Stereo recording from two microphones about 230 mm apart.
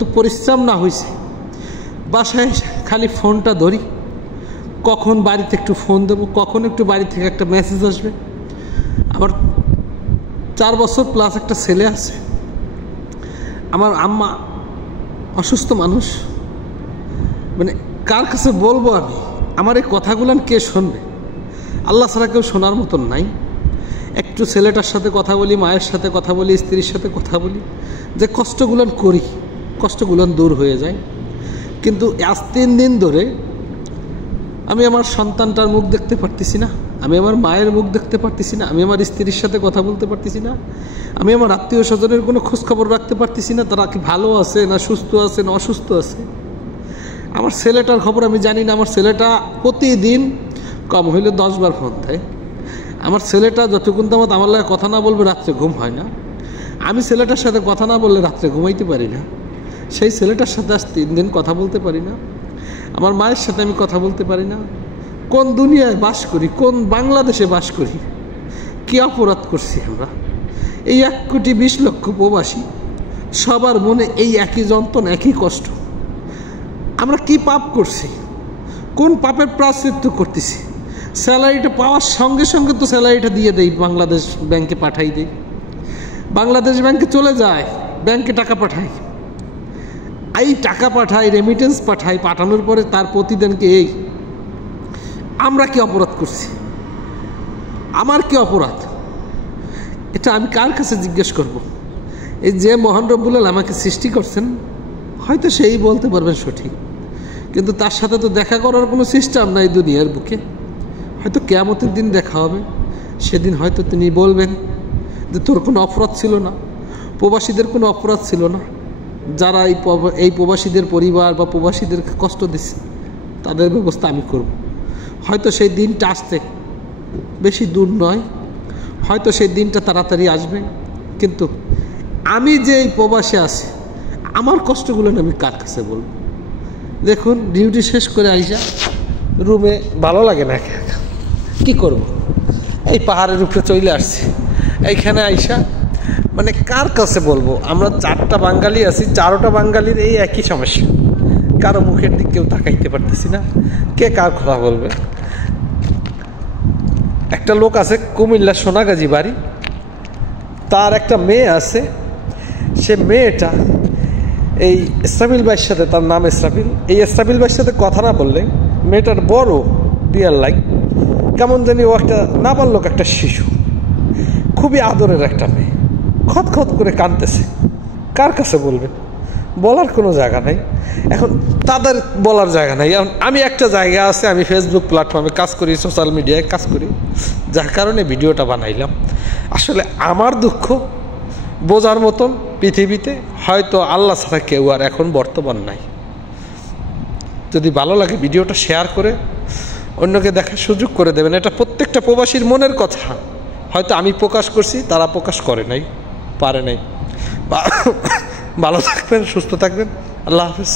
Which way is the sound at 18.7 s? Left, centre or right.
Centre.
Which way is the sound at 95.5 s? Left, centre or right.
Centre.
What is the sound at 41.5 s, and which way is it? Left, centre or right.
A man's voice, centre.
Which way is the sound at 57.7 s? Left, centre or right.
Centre.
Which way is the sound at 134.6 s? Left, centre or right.
Centre.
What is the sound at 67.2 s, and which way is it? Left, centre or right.
Speech, centre.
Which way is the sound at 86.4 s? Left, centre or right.
Centre.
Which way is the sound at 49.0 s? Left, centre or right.
Right.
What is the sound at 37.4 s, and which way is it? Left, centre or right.
A man's voice, centre.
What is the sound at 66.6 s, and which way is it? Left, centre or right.
A man's voice, right.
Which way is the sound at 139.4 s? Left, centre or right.
Centre.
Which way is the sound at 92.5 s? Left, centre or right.
Centre.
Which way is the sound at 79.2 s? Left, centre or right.
Centre.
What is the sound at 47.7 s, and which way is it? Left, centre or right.
A man's voice, right.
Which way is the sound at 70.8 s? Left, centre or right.
Centre.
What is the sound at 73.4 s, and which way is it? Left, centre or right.
A man's voice, right.